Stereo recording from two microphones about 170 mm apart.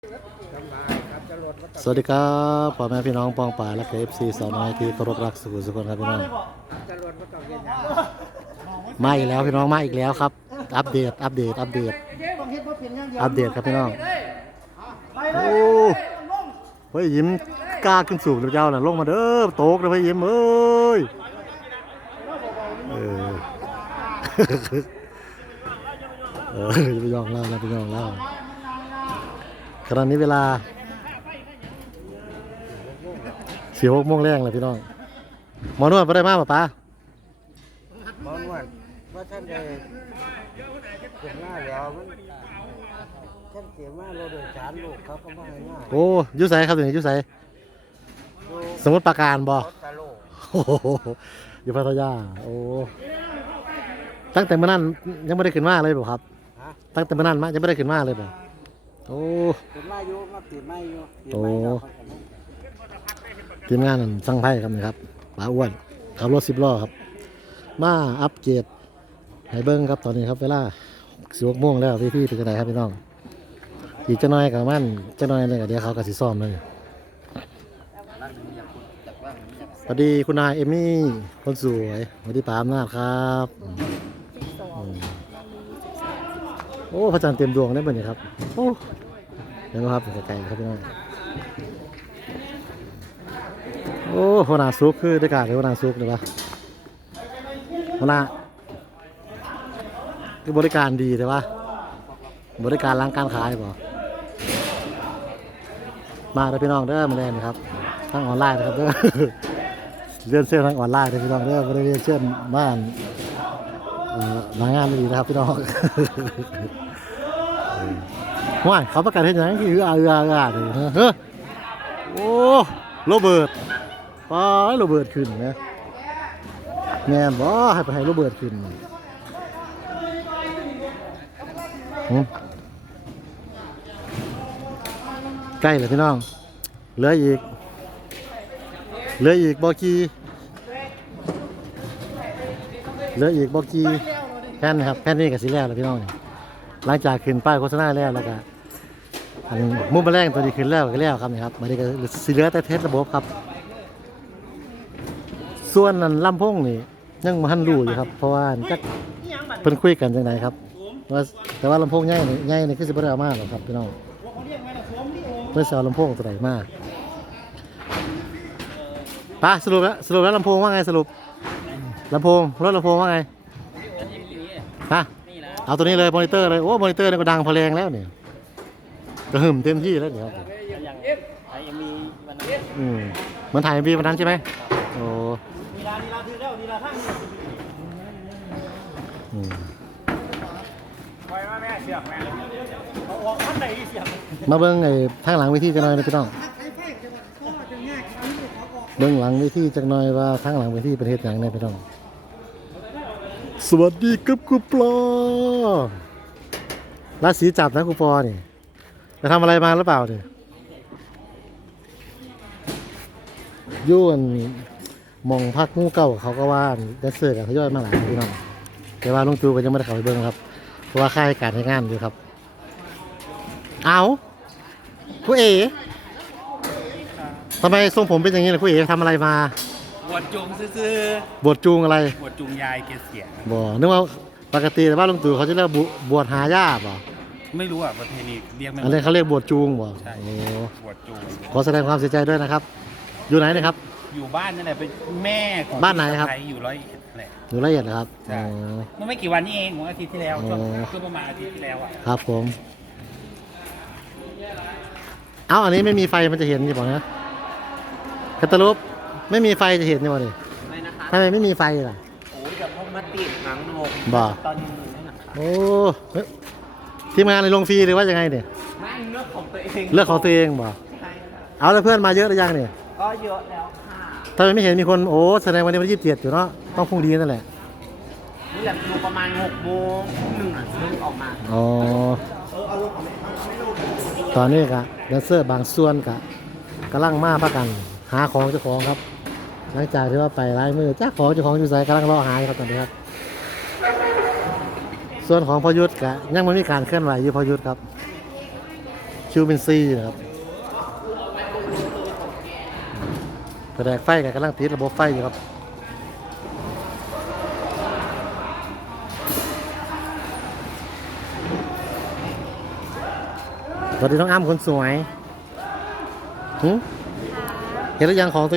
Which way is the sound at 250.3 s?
5° right (ahead or behind).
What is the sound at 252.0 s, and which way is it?
Speech, 5° right (ahead or behind).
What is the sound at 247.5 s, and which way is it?
Speech, 5° right (ahead or behind).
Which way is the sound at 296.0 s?
5° right (ahead or behind).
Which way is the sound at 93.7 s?
10° left (ahead or behind).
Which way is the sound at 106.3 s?
5° right (ahead or behind).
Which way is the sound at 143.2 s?
15° right (ahead or behind).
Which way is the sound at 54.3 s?
5° right (ahead or behind).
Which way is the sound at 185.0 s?
5° right (ahead or behind).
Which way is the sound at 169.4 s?
5° right (ahead or behind).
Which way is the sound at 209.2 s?
5° left (ahead or behind).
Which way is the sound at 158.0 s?
20° left (ahead or behind).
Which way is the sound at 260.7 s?
5° left (ahead or behind).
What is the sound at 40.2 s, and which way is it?
Music, 85° right.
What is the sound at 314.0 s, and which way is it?
Speech, 15° right (ahead or behind).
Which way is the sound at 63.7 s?
5° left (ahead or behind).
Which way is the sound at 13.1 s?
5° left (ahead or behind).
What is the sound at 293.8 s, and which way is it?
Train, 75° right (ahead or behind).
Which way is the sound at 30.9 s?
55° right (ahead or behind).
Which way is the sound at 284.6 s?
15° left (ahead or behind).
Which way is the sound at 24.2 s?
Centre (ahead or behind).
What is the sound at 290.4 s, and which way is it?
Speech, 35° left (ahead or behind).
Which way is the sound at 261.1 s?
15° left (ahead or behind).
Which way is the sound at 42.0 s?
90° right.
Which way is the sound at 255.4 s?
Centre (ahead or behind).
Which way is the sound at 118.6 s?
15° right (ahead or behind).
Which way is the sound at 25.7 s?
35° right (ahead or behind).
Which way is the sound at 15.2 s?
15° left (ahead or behind).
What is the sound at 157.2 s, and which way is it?
A man's voice, 5° left (ahead or behind).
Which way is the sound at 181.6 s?
15° right (ahead or behind).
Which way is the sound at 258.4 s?
5° left (ahead or behind).